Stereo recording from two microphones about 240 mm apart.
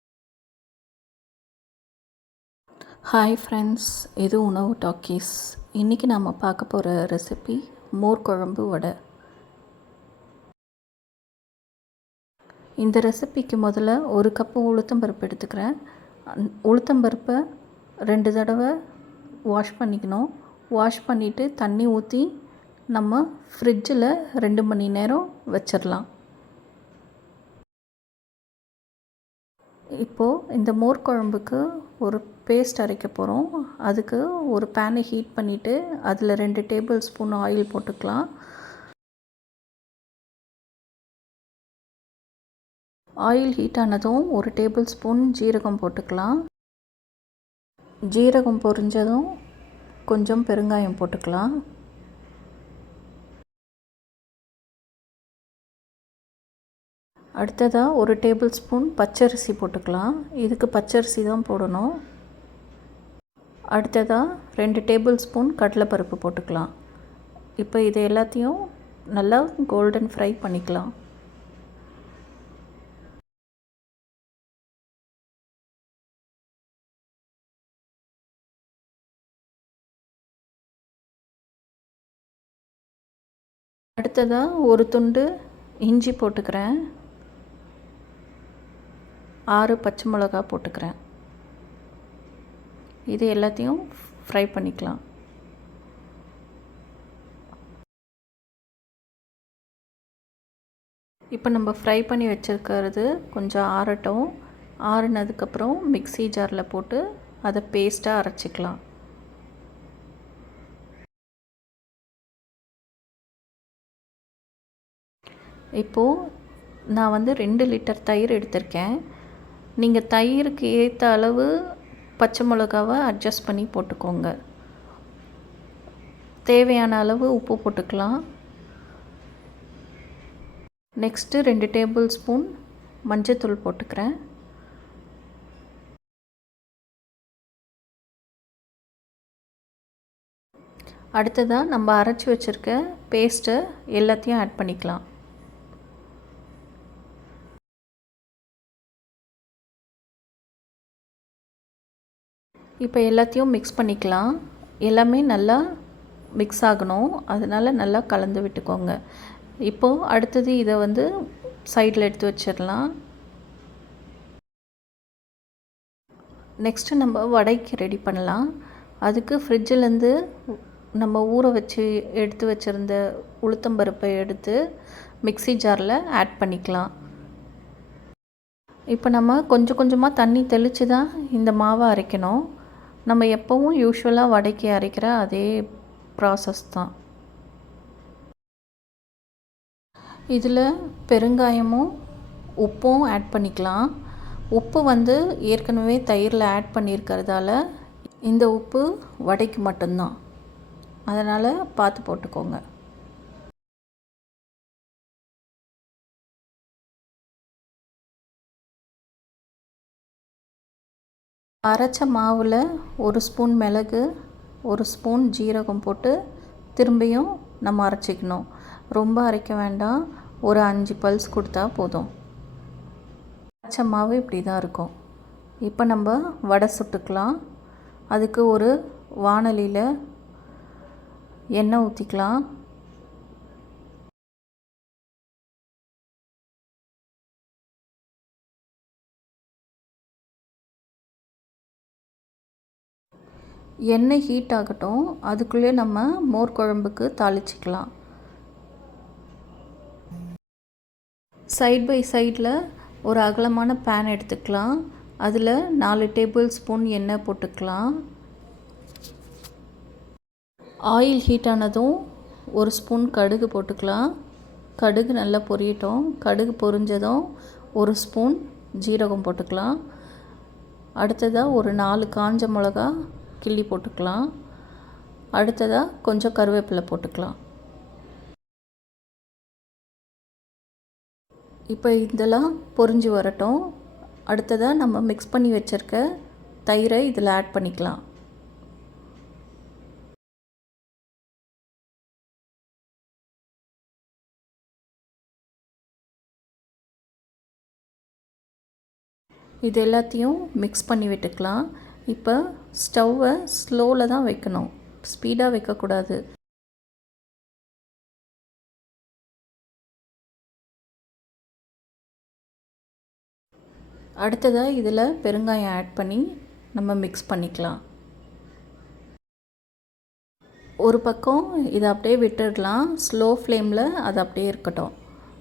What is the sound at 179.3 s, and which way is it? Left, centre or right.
A woman's voice, centre.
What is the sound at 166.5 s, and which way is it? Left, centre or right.
A woman's voice, centre.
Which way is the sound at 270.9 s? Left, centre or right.
Centre.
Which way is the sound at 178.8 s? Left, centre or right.
Centre.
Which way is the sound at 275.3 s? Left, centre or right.
Centre.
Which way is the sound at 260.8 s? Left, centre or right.
Centre.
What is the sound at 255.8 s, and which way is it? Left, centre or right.
A woman's voice, centre.